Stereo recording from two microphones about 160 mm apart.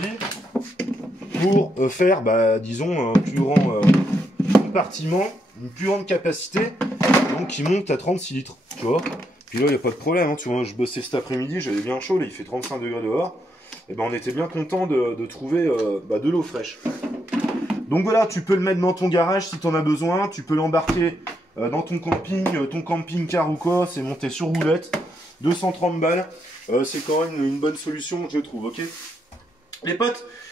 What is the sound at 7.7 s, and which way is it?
Speech, 45° left (ahead or behind).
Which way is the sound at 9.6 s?
70° left (ahead or behind).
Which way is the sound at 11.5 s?
10° left (ahead or behind).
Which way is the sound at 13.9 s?
15° left (ahead or behind).